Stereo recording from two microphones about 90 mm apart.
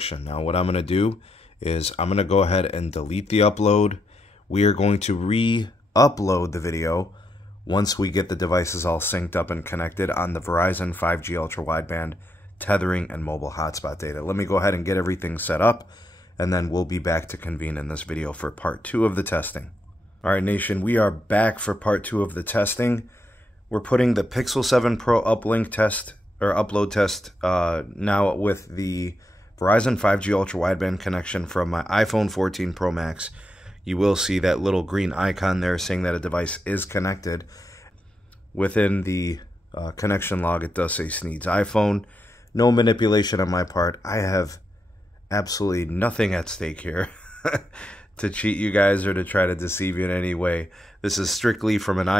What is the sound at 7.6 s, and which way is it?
Speech, 50° left (ahead or behind).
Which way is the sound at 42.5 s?
45° left (ahead or behind).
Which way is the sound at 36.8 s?
35° left (ahead or behind).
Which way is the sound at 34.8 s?
5° right (ahead or behind).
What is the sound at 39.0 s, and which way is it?
Speech, 35° left (ahead or behind).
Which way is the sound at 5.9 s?
40° left (ahead or behind).